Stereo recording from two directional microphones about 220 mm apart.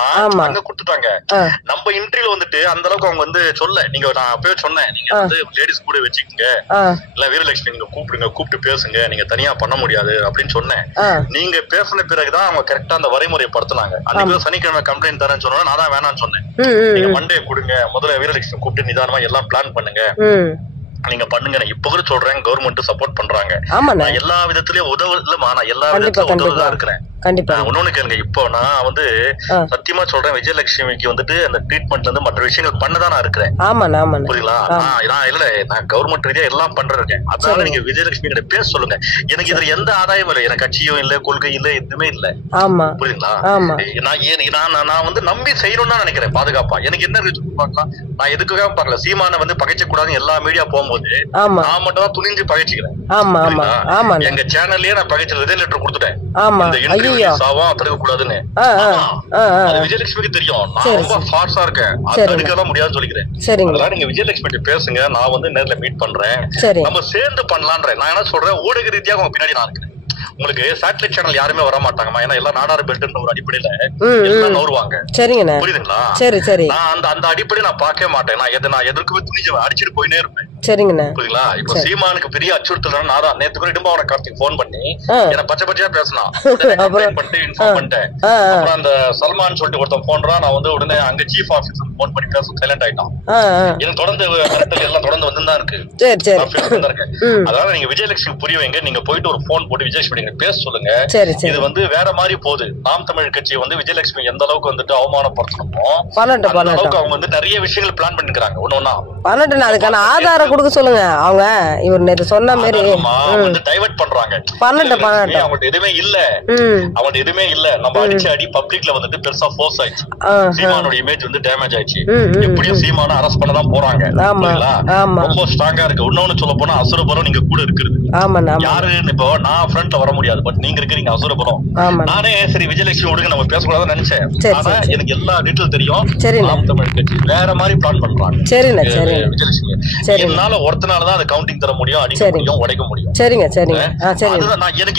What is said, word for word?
அங்க கொடுத்துட்டாங்க. நம்ம இன்டர்வியூல வந்துட்டு அந்த அளவுக்கு அவங்க வந்து சொல்ல, நீங்க நான் அப்பவே சொன்னேன், நீங்க வந்து லேடிஸ் கூட வச்சுக்கோங்க, இல்ல வீரலட்சுமி நீங்க கூப்பிடுங்க, கூப்பிட்டு பேசுங்க, நீங்க தனியா பண்ண முடியாது அப்படின்னு சொன்னேன். நீங்க பேசின பிறகுதான் அவங்க கரெக்டா அந்த வரைமுறையை படுத்தினாங்க. அன்னைக்கு சனிக்கிழமை கம்ப்ளைண்ட் தரேன்னு சொன்னா நான் தான் வேணாம்னு சொன்னேன். நீங்க மண்டே கொடுங்க, முதல்ல வீரலட்சுமி கூப்பிட்டு நிதானமா எல்லாம் பிளான் பண்ணுங்க, நீங்க பண்ணுங்க. நான் இப்ப கூட சொல்றேன், கவர்மெண்ட் சப்போர்ட் பண்றாங்க. நான் எல்லா விதத்திலயும் உதவுமா, நான் எல்லா விதத்திலும் உதவுதான் இருக்கிறேன். இன்னொன்னு கேளுங்க, இப்போ நான் வந்து சத்தியமா சொல்றேன், விஜயலட்சுமிக்கு வந்துட்டு அந்த ட்ரீட்மெண்ட்ல இருந்து மற்ற விஷயங்கள் பண்ணதான் நான் இருக்கிறேன். புரியுங்களா? நான் இல்ல நான் கவர்மெண்ட் ரீதியா எல்லாம் பண்றேன். அதனால நீங்க விஜயலட்சுமி கிட்ட பேச சொல்லுங்க. எனக்கு இதுல எந்த ஆதாயமும் இல்லை, எனக்கு கட்சியும் இல்ல, கொள்கை இல்ல, எதுவுமே இல்ல. புரியுங்களா? நான் நான் வந்து நம்பி செய்யணும்னு தான் நினைக்கிறேன். பாதுகாப்பா எனக்கு என்ன பார்க்கலாம், நான் எதுக்காக பாக்கல, சீமான வந்து பகைச்ச கூடாதுன்னு எல்லா மீடியா போகும்போது நான் மட்டும் தான் துணிஞ்சு பகைச்சுக்கிறேன். எங்க சேனல்லயே நான் பகைச்ச ரிசைன் லெட்டர் கொடுத்துட்டேன், கூடாதுன்னு. விஜயலட்சுமிக்கு தெரியும் நான் ரொம்ப ஃபாஸ்டா இருக்கேன், தடுக்கலாம் முடியாதுன்னு சொல்லிக்கிறேன். அதெல்லாம் நீங்க விஜயலட்சுமி பேசுங்க, நான் வந்து நேர்ல மீட் பண்றேன், நம்ம சேர்ந்து பண்ணலான்றேன். நான் என்ன சொல்றேன், ஊடக ரீதியாக அவங்க பின்னாடி நான் இருக்கிறேன். உங்களுக்கு சேட்டலைட் சேனல் யாருமே வர மாட்டாங்கம்மா, ஏன்னா எல்லாம் நாடார் பெல்ட்ன்ற ஒரு அடிப்படையில எல்லாம் நோருவாங்க. புரியுதுங்களா? சரி சரி. நான் அந்த அந்த அடிப்படையை நான் பார்க்கவே மாட்டேன். நான் எது நான் எதற்குமே துணிஞ்சு அடிச்சுட்டு போயினே இருப்பேன். சரிங்கண்ணா. புரியுங்களா? இப்ப சீமானுக்கு பெரிய அச்சுறுத்தல் நான் நேத்து கூட இடும்பா அவனை கார்த்திக் போன் பண்ணி என்ன பச்சை பச்சையா பேசினான், பண்ணிட்டு இன்ஃபார்ம் பண்ணிட்டேன். அப்புறம் அந்த சல்மான் சொல்லிட்டு ஒருத்தன் போன்றான், நான் வந்து உடனே அங்க சீஃப் ஆபீசர் போன் பண்ணி பேச சைலண்ட் ஆயிட்டான். எனக்கு தொடர்ந்து கருத்துக்கள் எல்லாம் தொடர்ந்து வந்துதான் இருக்கு. அதனால நீங்க விஜயலட்சுமி புரிய வைங்க, நீங்க போயிட்டு ஒரு போன் போட்டு விஜயலட்சுமி பேச சொல்லுங்க. இது வந்து வேற மாதிரி போகுது. நாம் தமிழ் கட்சியை வந்து விஜயலட்சுமி எந்த அளவுக்கு வந்துட்டு அவமானப்படுத்தணுமோ அந்த அளவுக்கு அவங்க வந்து நிறைய விஷயங்கள் பிளான் பண்ணிக்கிறாங்க. ஒண்ணு ஒண்ணா பண்ணட்டும், அதுக்கான ஆதாரம் கொடுக்க சொல்லுங்க. அவங்க இவர் நேத்து சொன்ன மாதிரி வந்து டைவர்ட் பண்றாங்க. பண்ணட்டும் பண்ணட்டும். அவங்களுக்கு எதுவுமே இல்ல, அவங்களுக்கு எதுவுமே இல்ல. நம்ம அடிச்ச அடி பப்ளிக்ல வந்துட்டு பெருசா ஃபோர்ஸ் ஆயிடுச்சு, சீமானோட இமேஜ் வந்து டேமேஜ் ஆயிடுச்சு. எப்படியும் சீமான அரெஸ்ட் பண்ண தான் போறாங்க. ரொம்ப ஸ்ட்ராங்கா இருக்கு. இன்னொன்னு சொல்ல போனா அசுரபுரம் நீங்க கூட இருக்குது. யாருன்னு இப்போ நான் ஃப்ரண்ட்ல வர முடியாது, பட் நீங்க இருக்கிறீங்க அசுரபுரம். நானே சரி விஜயலட்சுமி விடுங்க நம்ம பேசக்கூடாதுன்னு நினைச்சேன். ஆனா எனக்கு எல்லா டீட்டெயில் தெரியும். நாம் தமிழ் கட்சி வேற மாதிரி பிளான் பண்றாங்க. விஜயலட்சுமி என்னால ஒருத்தனாலதான் அதை கவுண்டிங் தர முடியும், அடிக்க முடியும், உடைக்க முடியும். சரிங்க சரிங்க. அதுதான் நான் எனக்கு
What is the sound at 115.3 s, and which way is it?
A man's voice, 35° left (ahead or behind).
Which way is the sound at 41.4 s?
45° left (ahead or behind).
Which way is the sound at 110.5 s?
10° right (ahead or behind).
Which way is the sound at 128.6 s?
35° left (ahead or behind).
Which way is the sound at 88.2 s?
20° left (ahead or behind).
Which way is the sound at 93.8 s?
35° left (ahead or behind).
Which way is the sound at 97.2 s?
15° left (ahead or behind).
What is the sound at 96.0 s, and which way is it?
Speech, 25° left (ahead or behind).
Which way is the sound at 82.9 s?
40° left (ahead or behind).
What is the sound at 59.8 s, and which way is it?
A man's voice, 40° left (ahead or behind).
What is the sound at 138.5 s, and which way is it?
Speech, 20° left (ahead or behind).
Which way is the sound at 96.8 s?
35° left (ahead or behind).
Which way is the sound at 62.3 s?
45° left (ahead or behind).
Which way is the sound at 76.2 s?
25° left (ahead or behind).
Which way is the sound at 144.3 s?
40° left (ahead or behind).